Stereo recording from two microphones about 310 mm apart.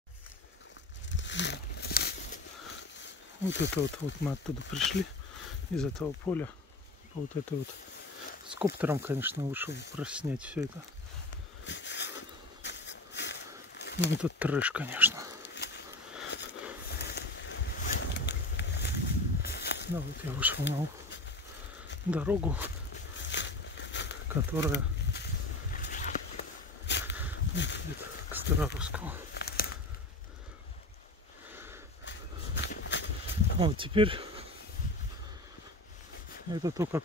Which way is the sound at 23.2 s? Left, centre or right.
Left.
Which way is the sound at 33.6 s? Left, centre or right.
Centre.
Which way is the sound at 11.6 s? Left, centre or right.
Left.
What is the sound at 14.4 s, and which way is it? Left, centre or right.
Speech, centre.